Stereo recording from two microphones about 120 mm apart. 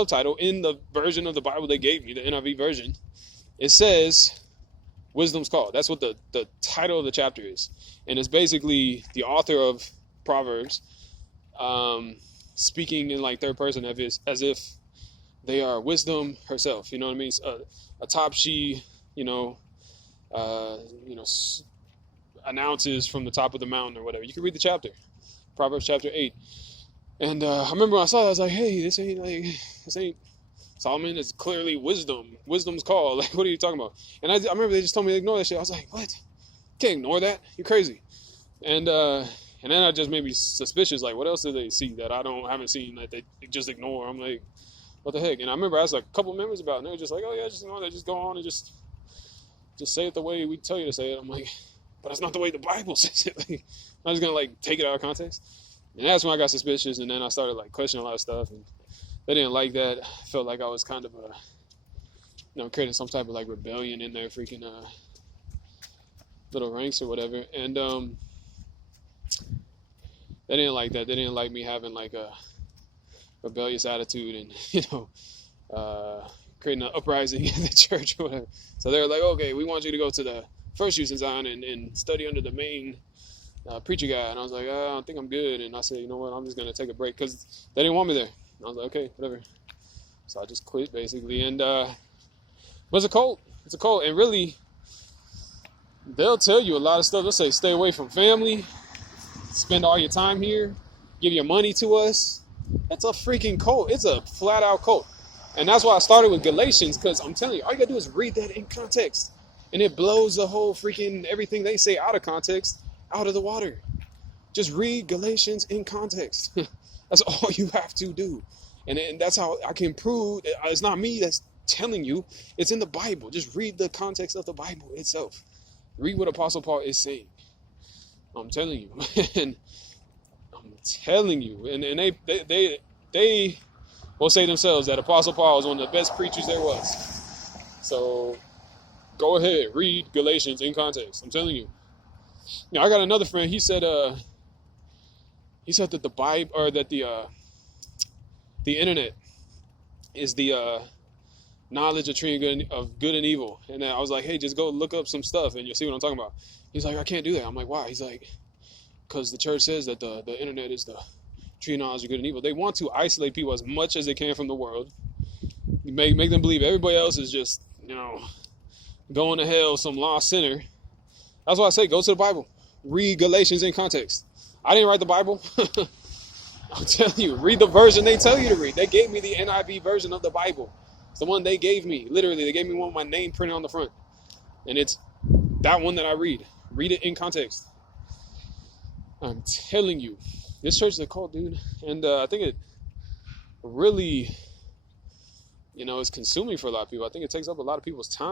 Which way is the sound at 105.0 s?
25° left (ahead or behind).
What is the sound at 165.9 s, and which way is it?
Speech, 45° right (ahead or behind).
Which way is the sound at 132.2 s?
45° right (ahead or behind).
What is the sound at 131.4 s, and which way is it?
Speech, 45° right (ahead or behind).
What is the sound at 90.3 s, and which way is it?
Speech, 45° right (ahead or behind).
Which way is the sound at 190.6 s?
40° right (ahead or behind).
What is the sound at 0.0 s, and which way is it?
Speech, 45° right (ahead or behind).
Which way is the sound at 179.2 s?
45° right (ahead or behind).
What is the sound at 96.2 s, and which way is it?
Speech, 40° right (ahead or behind).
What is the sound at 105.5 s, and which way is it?
Speech, 45° right (ahead or behind).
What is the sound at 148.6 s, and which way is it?
Speech, 45° right (ahead or behind).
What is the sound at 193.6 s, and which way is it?
Speech, 40° right (ahead or behind).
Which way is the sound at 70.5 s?
50° right (ahead or behind).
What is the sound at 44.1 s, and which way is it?
Speech, 55° right (ahead or behind).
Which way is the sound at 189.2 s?
50° right (ahead or behind).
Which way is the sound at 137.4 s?
20° right (ahead or behind).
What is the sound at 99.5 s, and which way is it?
Speech, 45° right (ahead or behind).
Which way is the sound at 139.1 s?
45° right (ahead or behind).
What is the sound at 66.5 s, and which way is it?
Speech, 45° right (ahead or behind).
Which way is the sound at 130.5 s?
45° right (ahead or behind).